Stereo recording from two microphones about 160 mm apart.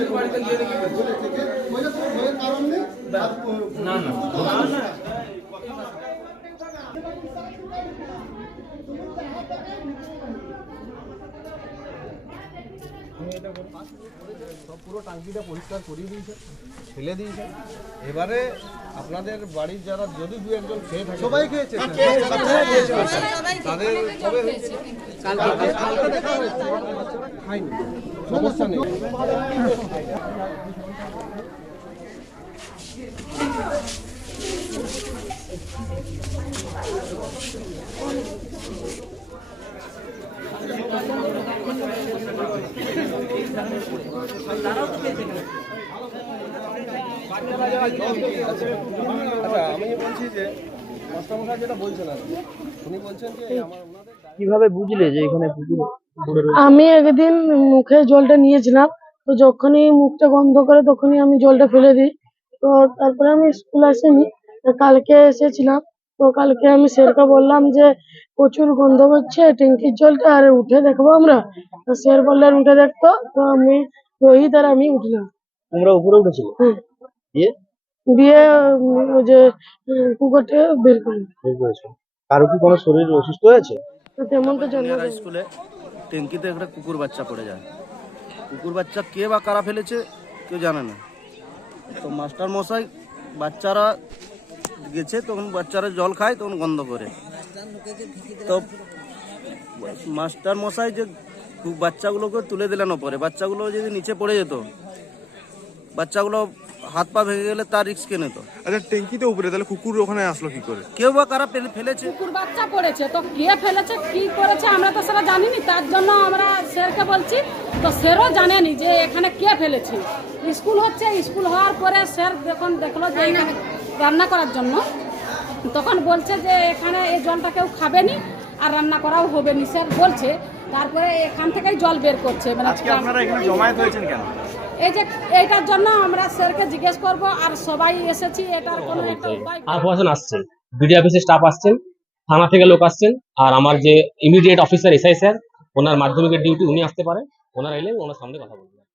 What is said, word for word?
না না সব পুরো টাঙ্কিটা পরিষ্কার করিয়ে দিয়েছে, ফেলে দিয়েছে। এবারে আপনাদের বাড়ির যারা যদি দু একজন খেয়ে থাকে, সবাই খেয়েছে, তাদের কবে কালকে দেখা হয়েছে, খায়নি, সমস্যা নেই। আচ্ছা, আমি বলছি যে মাস্টারমশাই যেটা বলছেন আর উনি বলছেন যে আমার কিভাবে বুঝলে যে এখানে পুকুর? আমি একদিন মুখে জলটা নিয়েছিলাম, তো যখনই মুখটা বন্ধ করে তখনই আমি জলটা ফেলে দিই। তো তারপরে আমি স্কুল আসিনি, কালকে এসেছিলাম। তো কালকে আমি স্যারকে বললাম যে প্রচুর গন্ধ করছে ট্যাঙ্কির জলটা, আর উঠে দেখবো আমরা। তো স্যার বললেন উঠে দেখতো। তো আমি রোহিত আর আমি উঠলাম। তোমরা উপরে উঠেছিল? দিয়ে দিয়ে যে পুকুরটা বের করলাম। কারো কি কোনো শরীর অসুস্থ হয়েছে? তেমন তো জানি না। স্কুলে ট্যাঙ্কিতে একটা কুকুর বাচ্চা পড়ে যায়। কুকুর বাচ্চা কে বা কারা ফেলেছে কেউ জানে না। তো মাস্টার মশাই বাচ্চারা গেছে, তখন বাচ্চারা জল খায়, তখন গন্ধ করে। তো মাস্টার মশাই যে বাচ্চাগুলোকে তুলে দিলেন ওপরে, বাচ্চাগুলো যদি নিচে পড়ে যেত, বাচ্চাগুলো হাত পা ভেঙে গেলে তার রিস্ক কে নিত? আচ্ছা, ট্যাঙ্কিতে উপরে, তাহলে কুকুর ওখানে আসলো কি করে? কেউ বা কারা ফেলেছে, কুকুর বাচ্চা পড়েছে। তো কে ফেলেছে কি করেছে আমরা তো সেটা জানিনি, তার জন্য আমরা স্যারকে বলছি। তো স্যারও জানেনি যে এখানে কে ফেলেছে। স্কুল হচ্ছে, স্কুল হওয়ার পরে স্যার যখন দেখলো যে রান্না করার জন্য, তখন বলছে যে এখানে এই জলটা কেউ খাবেনি আর রান্না করাও হবে নি, স্যার বলছে। তারপরে এখান থেকেই জল বের করছে। মানে আপনারা এখানে জমায়েত হয়েছেন কেন? এই যে এইটার জন্য আমরা স্যারকে জিজ্ঞেস করব, আর সবাই এসেছি এটার কোনো একটা উপায়। প্রশাসন আসছেন, বিডি অফিসের স্টাফ আসছেন, থানা থেকে লোক আসছেন, আর আমার যে ইমিডিয়েট অফিসার এসআই স্যার, ওনার মাধ্যমিকের ডিউটি, উনি আসতে পারেন। ওনারা এলে ওনার সামনে কথা বলবেন।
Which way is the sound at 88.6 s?
10° right (ahead or behind).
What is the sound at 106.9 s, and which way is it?
A man's voice, 5° right (ahead or behind).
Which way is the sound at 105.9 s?
5° right (ahead or behind).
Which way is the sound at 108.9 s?
15° right (ahead or behind).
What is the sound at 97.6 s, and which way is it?
Speech, 90° right.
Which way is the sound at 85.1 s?
15° right (ahead or behind).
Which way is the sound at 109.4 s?
Centre (ahead or behind).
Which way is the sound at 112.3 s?
35° left (ahead or behind).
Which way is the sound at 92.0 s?
20° right (ahead or behind).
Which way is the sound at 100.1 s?
15° right (ahead or behind).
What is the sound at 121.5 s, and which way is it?
A woman's voice, 30° left (ahead or behind).